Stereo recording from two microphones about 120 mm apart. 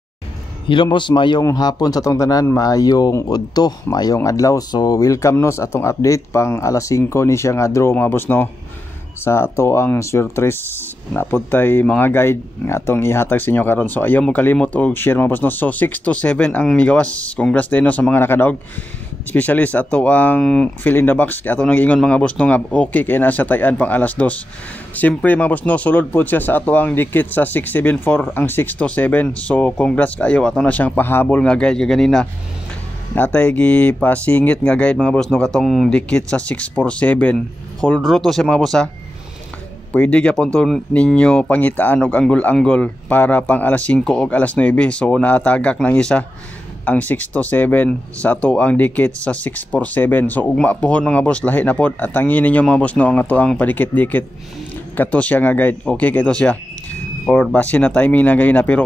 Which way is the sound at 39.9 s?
10° left (ahead or behind).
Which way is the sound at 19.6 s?
10° left (ahead or behind).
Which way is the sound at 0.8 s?
40° left (ahead or behind).